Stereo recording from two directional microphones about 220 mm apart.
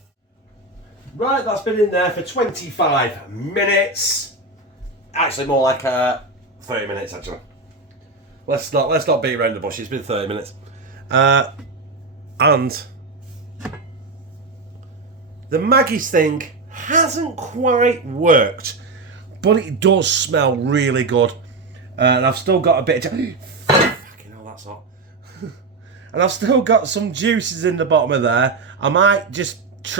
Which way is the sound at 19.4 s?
50° right (ahead or behind).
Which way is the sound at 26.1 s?
55° right (ahead or behind).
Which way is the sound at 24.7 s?
35° right (ahead or behind).